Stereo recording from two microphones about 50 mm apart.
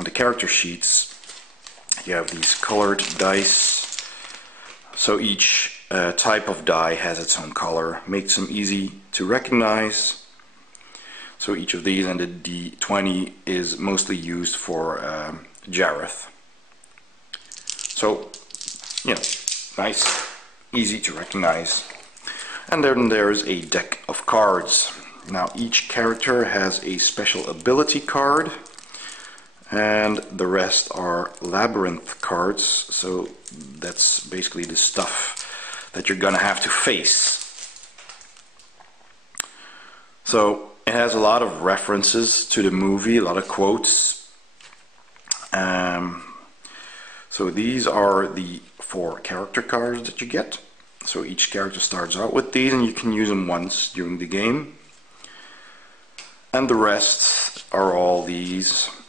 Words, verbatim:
On the character sheets, you have these colored dice. So each uh, type of die has its own color, makes them easy to recognize. So each of these, and the D twenty is mostly used for um, Jareth. So, you know, nice, easy to recognize. And then there's a deck of cards. Now each character has a special ability card, and the rest are labyrinth cards. So that's basically the stuff that you're gonna have to face. So it has a lot of references to the movie, a lot of quotes. Um, so these are the four character cards that you get. So each character starts out with these, and you can use them once during the game. And the rest are all these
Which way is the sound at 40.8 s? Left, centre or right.
Left.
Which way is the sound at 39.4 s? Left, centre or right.
Left.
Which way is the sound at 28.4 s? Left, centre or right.
Left.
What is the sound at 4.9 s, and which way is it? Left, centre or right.
Speech, left.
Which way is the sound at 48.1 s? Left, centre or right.
Left.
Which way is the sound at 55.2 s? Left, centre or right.
Left.